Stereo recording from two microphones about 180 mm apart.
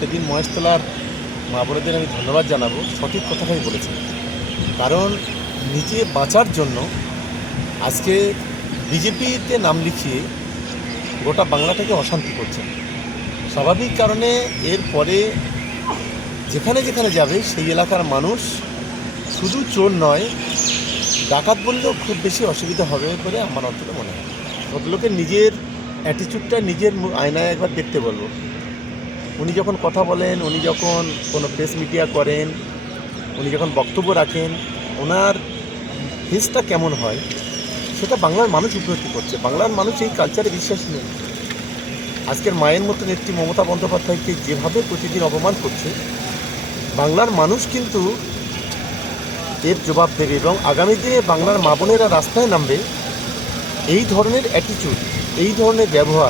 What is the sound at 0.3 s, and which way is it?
Speech, 35° left (ahead or behind).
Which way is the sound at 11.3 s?
30° left (ahead or behind).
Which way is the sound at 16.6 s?
40° left (ahead or behind).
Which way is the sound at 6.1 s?
40° left (ahead or behind).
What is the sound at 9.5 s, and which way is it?
Speech, 40° left (ahead or behind).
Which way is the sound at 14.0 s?
35° left (ahead or behind).